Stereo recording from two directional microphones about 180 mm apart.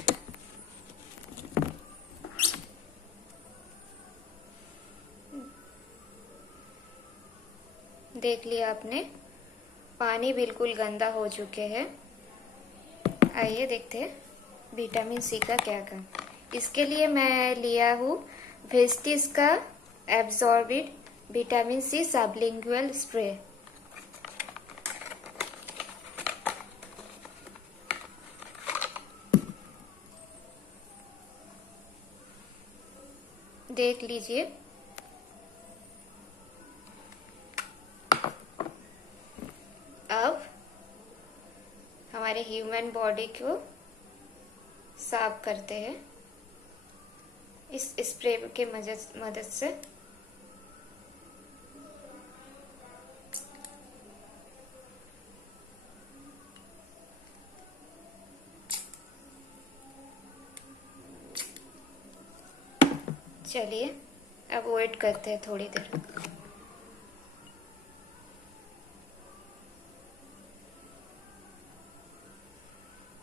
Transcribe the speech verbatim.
देख लिया आपने, पानी बिल्कुल गंदा हो चुके हैं। आइए देखते हैं विटामिन सी का क्या काम। इसके लिए मैं लिया हूँ वेस्टिज का एब्जॉर्बिड विटामिन सी सबलिंगुअल स्प्रे। देख लीजिए, अब हमारे ह्यूमन बॉडी को साफ करते हैं इस स्प्रे के मदद से। चलिए अब वेट करते हैं थोड़ी देर।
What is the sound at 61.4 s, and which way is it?
Camera, 25° right (ahead or behind).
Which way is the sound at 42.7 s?
20° right (ahead or behind).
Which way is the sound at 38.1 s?
20° left (ahead or behind).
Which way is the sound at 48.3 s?
15° right (ahead or behind).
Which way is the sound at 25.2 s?
10° right (ahead or behind).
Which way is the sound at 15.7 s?
15° right (ahead or behind).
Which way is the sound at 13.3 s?
20° right (ahead or behind).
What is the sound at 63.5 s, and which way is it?
A woman's voice, 20° right (ahead or behind).